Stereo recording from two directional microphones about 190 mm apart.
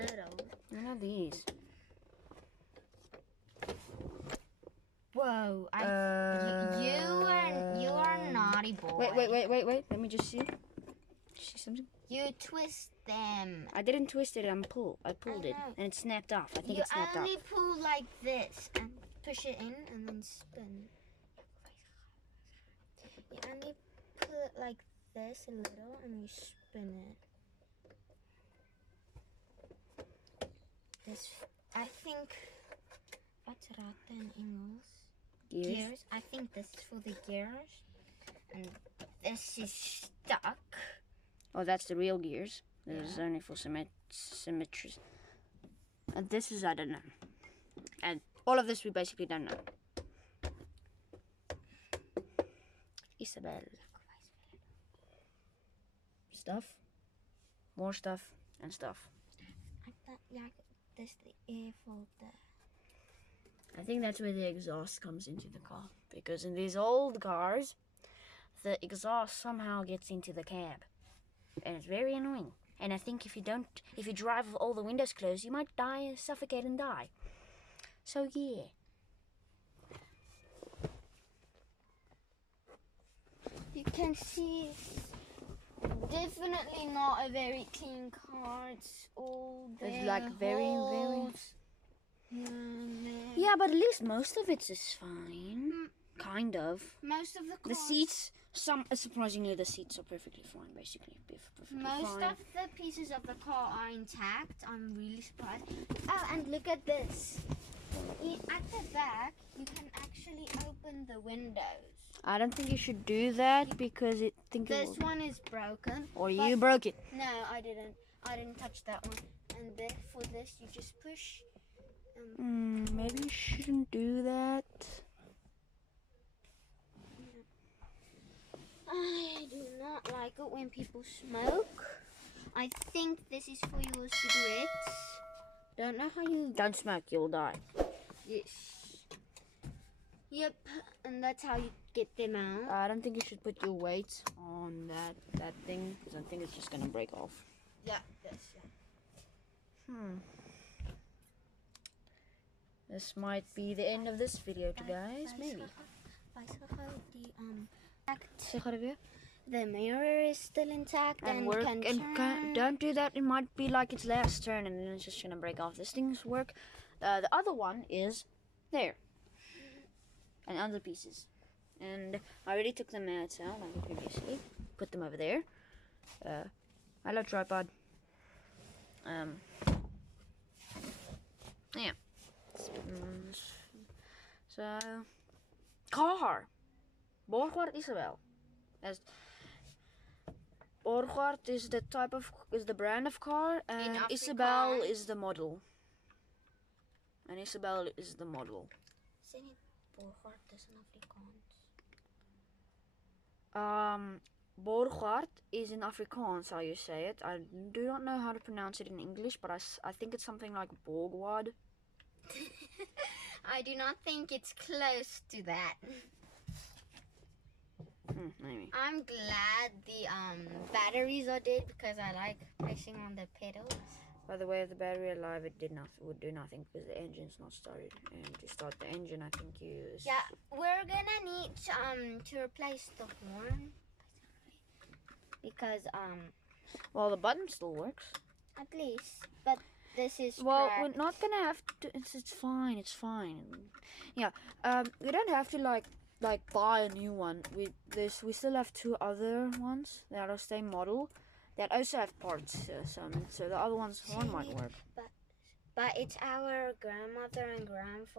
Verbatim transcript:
None of these. Whoa! I uh, you, you are you are a naughty boy. Wait, wait, wait, wait, wait. Let me just see. See something? You twist them. I didn't twist it. I'm pull. I pulled I it, and it snapped off. I think you it snapped off. You only pull like this and push it in, and then spin. You only pull it like this a little, and you spin it. This, I think. What's ratten in English? Gears. Gears. I think this is for the gears, and this is stuck. Oh, that's the real gears. This yeah. is only for symmet symmetry. And this is, I don't know. And all of this we basically don't know. Isabel. Stuff. More stuff and stuff. I thought like this the air filter. I think that's where the exhaust comes into the car. Because in these old cars, the exhaust somehow gets into the cab. And it's very annoying. And I think if you don't, if you drive with all the windows closed, you might die, suffocate and die. So yeah. You can see it's definitely not a very clean car. It's all there. It's like very, holes. very... Yeah, yeah, but at least most of it is fine. Mm. Kind of. Most of the cars. The seats, some surprisingly, the seats are perfectly fine. Basically, perfectly most fine. of the pieces of the car are intact. I'm really surprised. Oh, and look at this. At the back, you can actually open the windows. I don't think you should do that because it. Think this it one is broken. Or you broke it. No, I didn't. I didn't touch that one. And then for this, you just push. Um, mm, maybe you shouldn't do that. I do not like it when people smoke. I think this is for your cigarettes. Don't know how you... Don't smoke, you'll die. Yes. Yep, and that's how you get them out. I don't think you should put your weight on that that thing, because I think it's just going to break off. Yeah, this, yeah. Hmm. This might be the end of this video, to guys, maybe. The, um... The mirror is still intact and, and work can and can, don't do that. It might be like its last turn and then it's just gonna break off. This thing's work. Uh, the other one is there, and other pieces. And I already took them out, so like previously, put them over there. Uh, hello tripod. Um. Yeah. So car. Borgward Isabel. As Borgward is the type of is the brand of car, and Isabel is the model. And Isabel is the model. Sing it Borgward is in Afrikaans. Um, Borgward is in Afrikaans how you say it. I do not know how to pronounce it in English, but I, I think it's something like Borgward. I do not think it's close to that. Hmm, maybe. I'm glad the um batteries are dead because I like pressing on the pedals. By the way, if the battery alive, it did not would do nothing because the engine's not started. And to start the engine, I think you use. Yeah, we're gonna need um to replace the horn because um. Well, the button still works. At least, but. This is well, cracked. We're not gonna have to. It's, it's fine. It's fine. Yeah. Um. We don't have to like like buy a new one. We this we still have two other ones that are same model that also have parts. Uh, some so the other ones one might work. But but it's our grandmother and grandfather.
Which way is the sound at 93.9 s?
15° left (ahead or behind).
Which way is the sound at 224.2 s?
10° right (ahead or behind).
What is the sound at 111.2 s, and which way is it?
Speech, 35° left (ahead or behind).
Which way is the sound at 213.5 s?
55° right (ahead or behind).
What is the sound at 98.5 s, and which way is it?
Speech, 40° right (ahead or behind).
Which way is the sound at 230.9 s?
50° right (ahead or behind).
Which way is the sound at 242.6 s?
Centre (ahead or behind).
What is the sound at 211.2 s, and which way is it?
Computer keyboard, 10° right (ahead or behind).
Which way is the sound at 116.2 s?
15° left (ahead or behind).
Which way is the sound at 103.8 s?
50° right (ahead or behind).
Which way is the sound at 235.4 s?
50° right (ahead or behind).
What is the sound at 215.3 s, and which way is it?
A woman's voice, 55° right (ahead or behind).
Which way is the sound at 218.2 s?
10° right (ahead or behind).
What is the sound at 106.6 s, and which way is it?
Speech, 5° left (ahead or behind).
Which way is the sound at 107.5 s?
Centre (ahead or behind).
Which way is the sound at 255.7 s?
45° right (ahead or behind).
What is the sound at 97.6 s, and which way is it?
Speech, 15° right (ahead or behind).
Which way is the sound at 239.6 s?
10° right (ahead or behind).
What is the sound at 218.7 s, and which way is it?
A child's voice, 55° right (ahead or behind).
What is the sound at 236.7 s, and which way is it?
Speech, 10° left (ahead or behind).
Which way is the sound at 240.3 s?
10° right (ahead or behind).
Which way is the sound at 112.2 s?
10° left (ahead or behind).